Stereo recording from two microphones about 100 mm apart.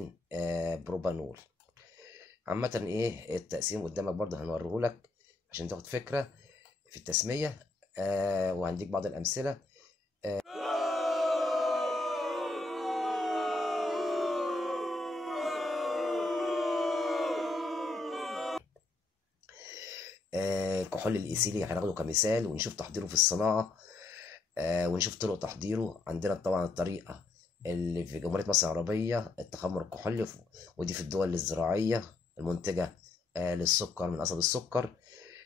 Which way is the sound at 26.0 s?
15° right (ahead or behind).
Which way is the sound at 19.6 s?
30° right (ahead or behind).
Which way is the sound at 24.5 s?
25° right (ahead or behind).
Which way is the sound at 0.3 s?
15° right (ahead or behind).